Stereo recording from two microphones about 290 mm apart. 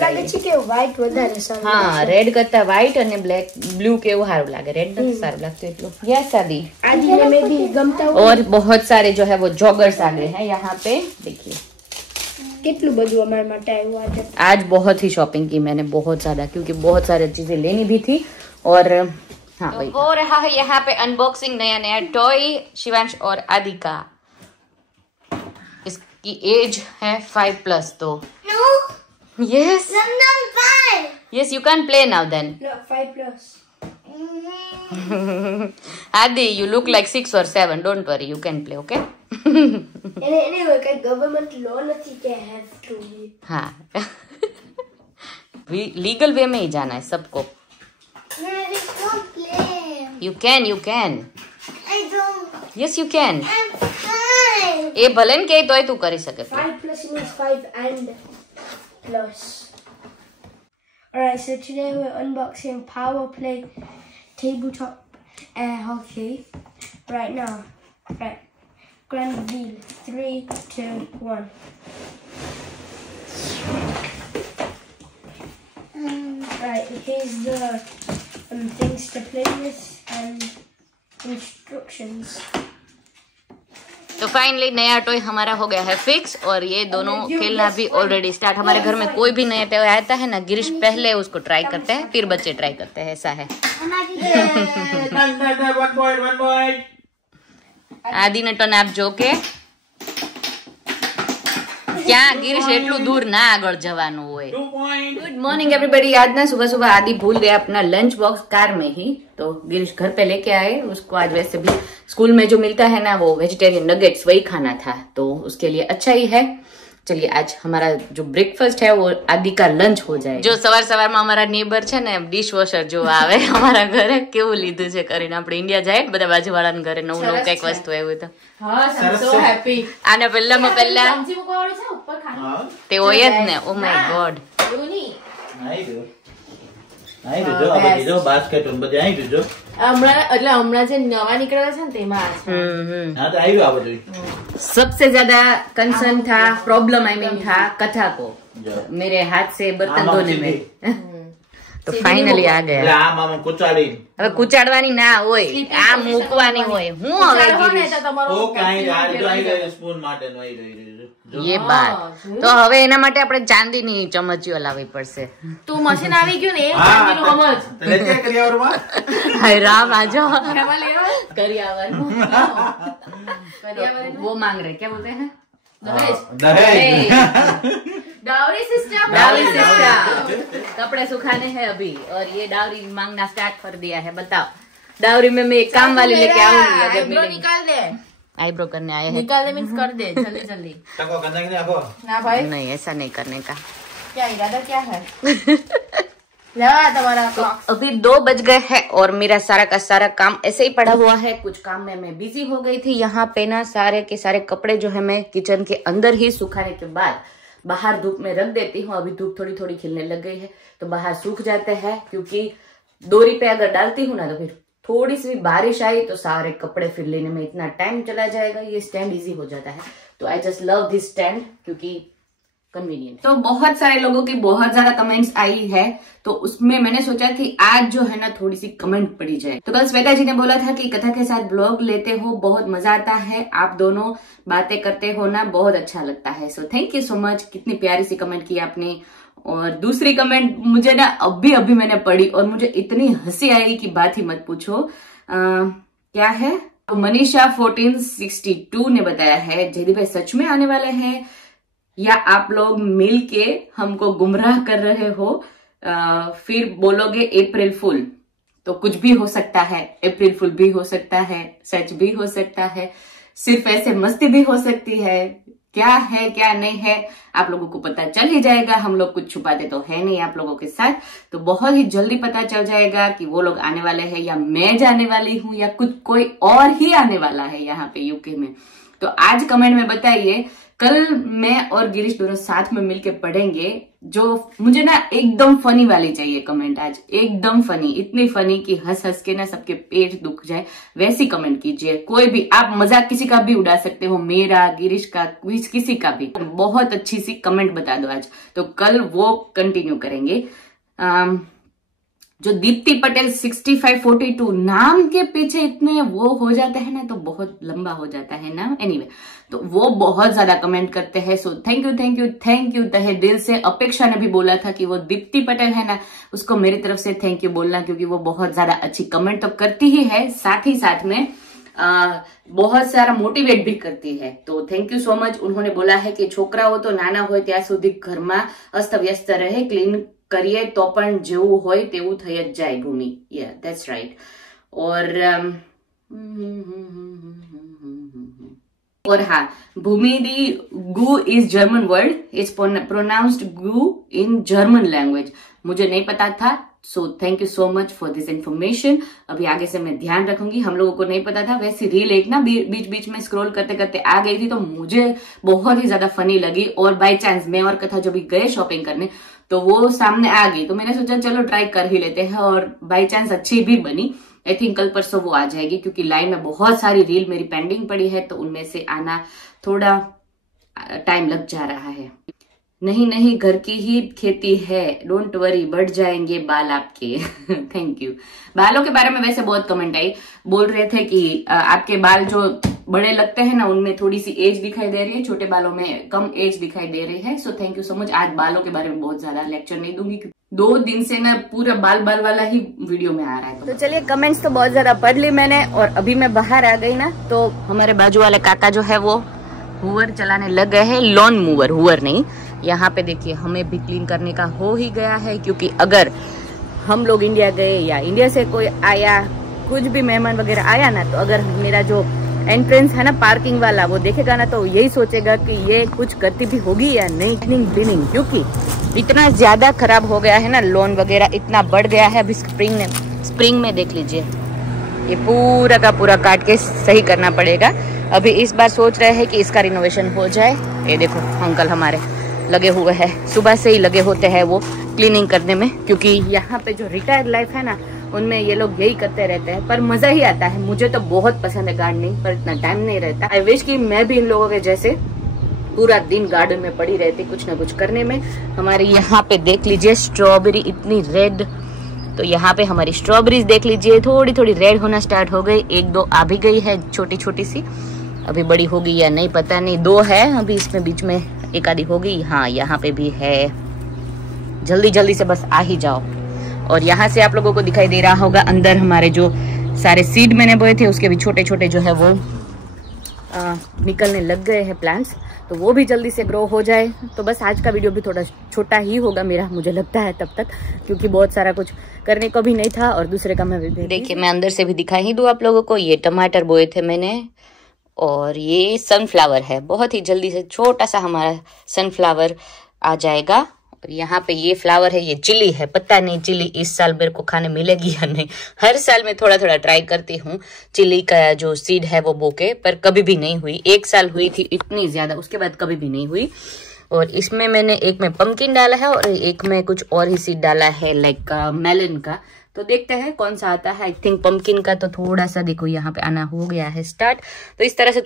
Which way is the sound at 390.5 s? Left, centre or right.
Left.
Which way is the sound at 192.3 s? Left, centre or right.
Centre.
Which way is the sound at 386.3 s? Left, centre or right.
Left.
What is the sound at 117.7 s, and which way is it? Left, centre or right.
Speech, centre.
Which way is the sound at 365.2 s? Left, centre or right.
Left.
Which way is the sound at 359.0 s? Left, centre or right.
Left.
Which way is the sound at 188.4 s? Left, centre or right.
Centre.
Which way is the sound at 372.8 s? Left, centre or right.
Left.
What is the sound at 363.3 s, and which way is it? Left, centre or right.
Speech, centre.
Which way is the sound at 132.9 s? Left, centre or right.
Centre.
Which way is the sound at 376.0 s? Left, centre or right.
Centre.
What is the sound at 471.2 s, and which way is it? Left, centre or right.
Speech, centre.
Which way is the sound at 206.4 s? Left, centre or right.
Right.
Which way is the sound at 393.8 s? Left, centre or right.
Centre.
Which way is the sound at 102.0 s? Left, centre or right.
Centre.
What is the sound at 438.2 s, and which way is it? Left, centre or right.
Speech, centre.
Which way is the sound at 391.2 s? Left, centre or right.
Centre.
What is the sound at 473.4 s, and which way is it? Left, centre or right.
Speech, centre.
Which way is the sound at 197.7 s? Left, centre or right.
Centre.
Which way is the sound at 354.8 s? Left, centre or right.
Left.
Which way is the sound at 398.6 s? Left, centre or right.
Centre.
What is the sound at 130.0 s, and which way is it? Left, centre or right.
Speech, centre.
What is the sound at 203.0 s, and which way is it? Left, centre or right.
A woman's voice, centre.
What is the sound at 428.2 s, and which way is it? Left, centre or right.
A woman's voice, right.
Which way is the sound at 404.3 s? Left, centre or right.
Centre.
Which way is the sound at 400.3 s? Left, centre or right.
Centre.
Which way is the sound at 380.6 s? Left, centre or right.
Centre.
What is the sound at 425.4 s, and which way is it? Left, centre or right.
Speech, centre.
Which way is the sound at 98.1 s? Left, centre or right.
Centre.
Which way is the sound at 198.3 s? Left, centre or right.
Centre.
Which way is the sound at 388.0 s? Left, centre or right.
Left.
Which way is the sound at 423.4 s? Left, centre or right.
Centre.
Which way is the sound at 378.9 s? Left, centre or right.
Left.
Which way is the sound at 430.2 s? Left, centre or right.
Centre.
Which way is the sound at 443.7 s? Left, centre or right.
Centre.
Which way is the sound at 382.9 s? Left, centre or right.
Centre.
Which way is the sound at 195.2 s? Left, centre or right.
Centre.